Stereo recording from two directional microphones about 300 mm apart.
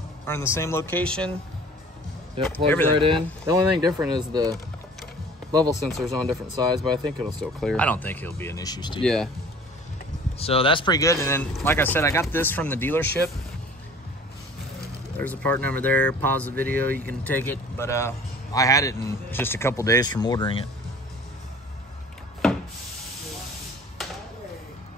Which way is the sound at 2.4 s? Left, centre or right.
Centre.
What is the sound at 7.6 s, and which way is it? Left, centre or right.
Speech, centre.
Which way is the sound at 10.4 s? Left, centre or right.
Centre.